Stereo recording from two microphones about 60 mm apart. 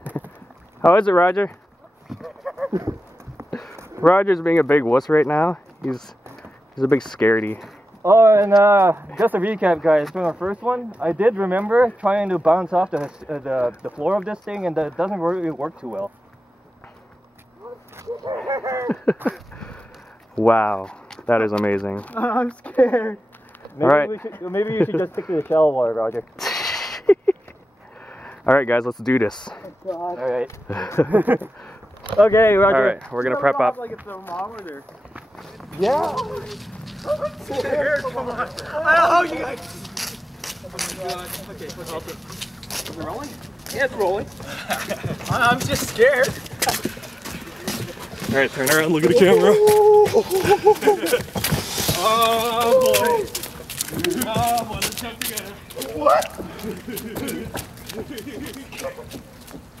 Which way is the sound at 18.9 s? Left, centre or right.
Centre.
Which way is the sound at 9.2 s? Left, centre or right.
Right.